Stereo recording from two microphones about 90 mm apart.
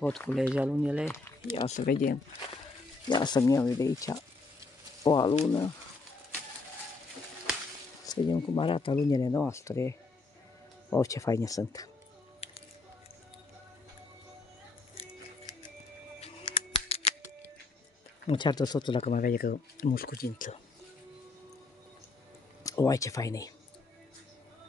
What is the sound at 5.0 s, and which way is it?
Speech, 50° left (ahead or behind).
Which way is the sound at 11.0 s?
40° left (ahead or behind).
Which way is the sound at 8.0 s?
50° left (ahead or behind).